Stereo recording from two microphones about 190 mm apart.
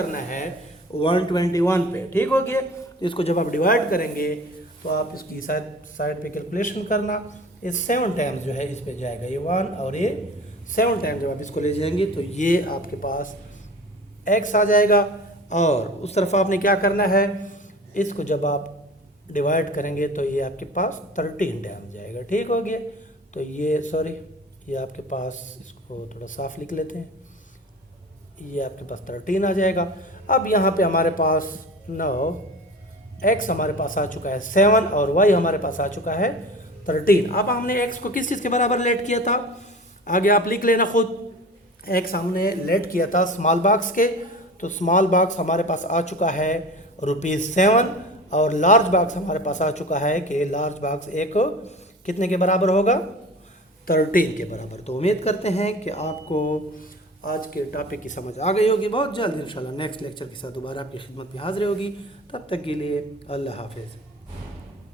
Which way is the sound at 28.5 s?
45° left (ahead or behind).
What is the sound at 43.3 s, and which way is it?
A man's voice, 40° left (ahead or behind).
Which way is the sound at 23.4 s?
40° left (ahead or behind).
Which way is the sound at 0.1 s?
45° left (ahead or behind).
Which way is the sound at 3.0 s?
25° left (ahead or behind).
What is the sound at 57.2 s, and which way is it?
A man's voice, 50° left (ahead or behind).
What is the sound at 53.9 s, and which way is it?
A man's voice, 50° left (ahead or behind).